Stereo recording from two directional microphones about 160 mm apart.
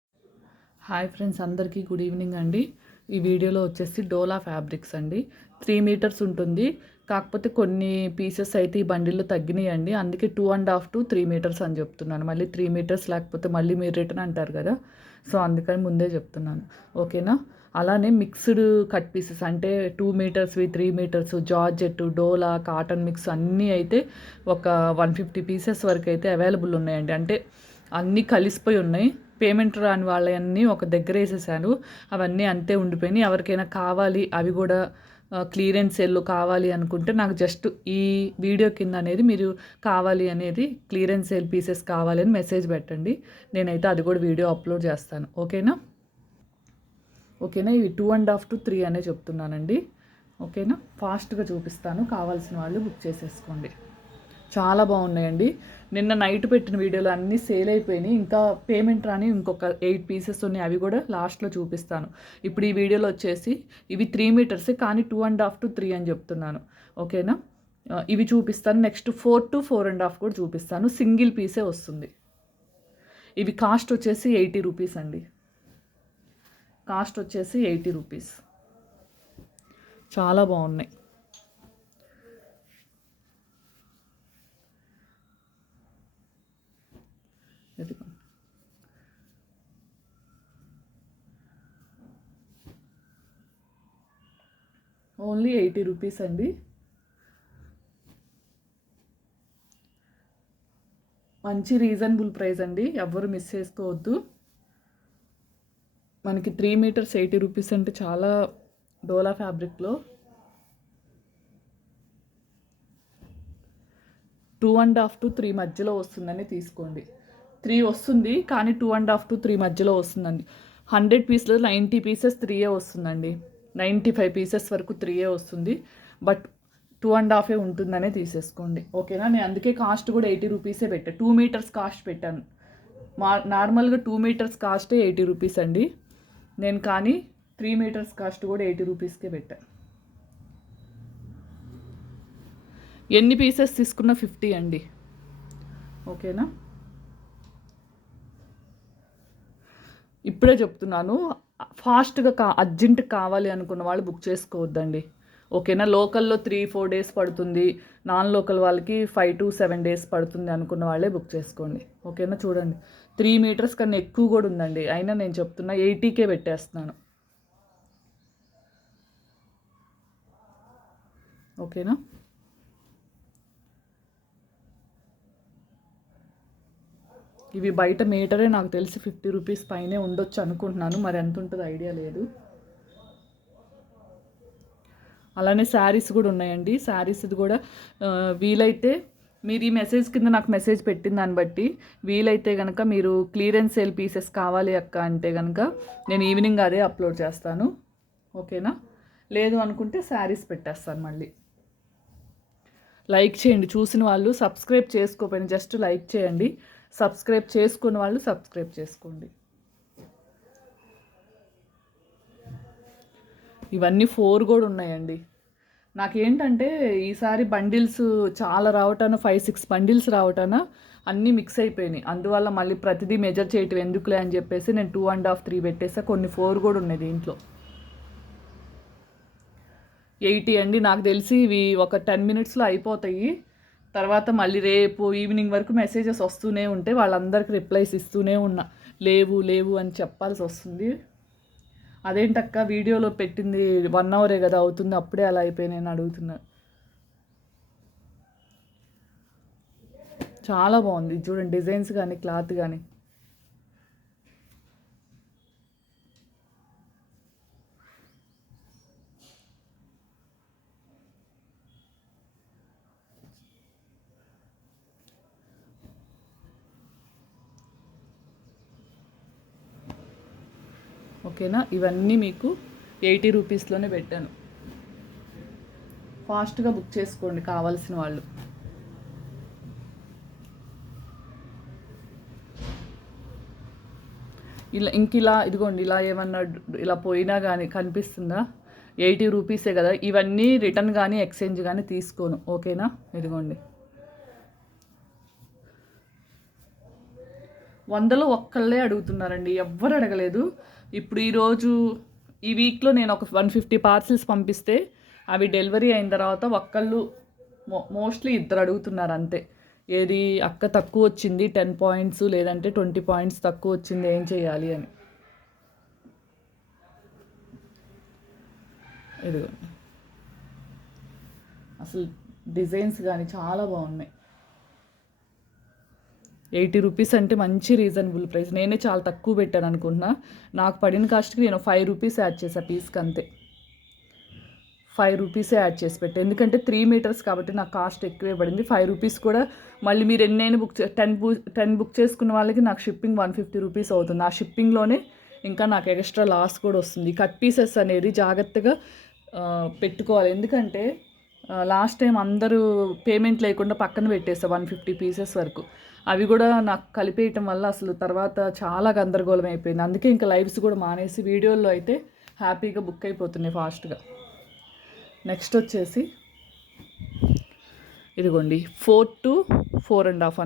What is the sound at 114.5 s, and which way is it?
Speech, 55° left (ahead or behind).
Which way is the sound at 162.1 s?
10° left (ahead or behind).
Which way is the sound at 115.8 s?
10° left (ahead or behind).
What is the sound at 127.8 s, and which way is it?
A woman's voice, 15° left (ahead or behind).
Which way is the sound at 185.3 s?
30° left (ahead or behind).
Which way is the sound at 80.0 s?
45° left (ahead or behind).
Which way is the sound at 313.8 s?
15° left (ahead or behind).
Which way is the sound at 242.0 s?
5° right (ahead or behind).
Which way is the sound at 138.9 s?
10° right (ahead or behind).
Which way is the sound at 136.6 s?
10° left (ahead or behind).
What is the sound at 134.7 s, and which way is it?
A woman's voice, 25° left (ahead or behind).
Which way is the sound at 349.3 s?
35° left (ahead or behind).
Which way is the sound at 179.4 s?
5° right (ahead or behind).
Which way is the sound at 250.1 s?
40° left (ahead or behind).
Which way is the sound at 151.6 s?
5° left (ahead or behind).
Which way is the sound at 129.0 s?
20° right (ahead or behind).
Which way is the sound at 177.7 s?
15° left (ahead or behind).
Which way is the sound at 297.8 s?
5° right (ahead or behind).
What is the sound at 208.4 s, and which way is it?
Speech, centre (ahead or behind).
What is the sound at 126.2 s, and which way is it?
A woman's voice, 20° left (ahead or behind).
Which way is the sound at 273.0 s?
65° left (ahead or behind).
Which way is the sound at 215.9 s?
5° right (ahead or behind).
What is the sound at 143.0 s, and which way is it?
A woman's voice, 40° left (ahead or behind).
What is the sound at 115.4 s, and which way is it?
Speech, 25° left (ahead or behind).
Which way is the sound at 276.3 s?
25° right (ahead or behind).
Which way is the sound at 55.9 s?
5° left (ahead or behind).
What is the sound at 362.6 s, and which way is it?
Speech, 15° left (ahead or behind).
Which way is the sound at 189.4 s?
Centre (ahead or behind).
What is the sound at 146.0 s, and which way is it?
Speech, 10° right (ahead or behind).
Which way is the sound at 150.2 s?
30° left (ahead or behind).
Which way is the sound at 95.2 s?
10° right (ahead or behind).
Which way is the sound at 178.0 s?
30° left (ahead or behind).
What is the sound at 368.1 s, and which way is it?
A woman's voice, 50° left (ahead or behind).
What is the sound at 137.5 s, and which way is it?
Speech, 10° right (ahead or behind).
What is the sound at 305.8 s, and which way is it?
Speech, 15° left (ahead or behind).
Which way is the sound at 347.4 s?
50° left (ahead or behind).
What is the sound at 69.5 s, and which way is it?
Speech, centre (ahead or behind).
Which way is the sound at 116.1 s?
15° right (ahead or behind).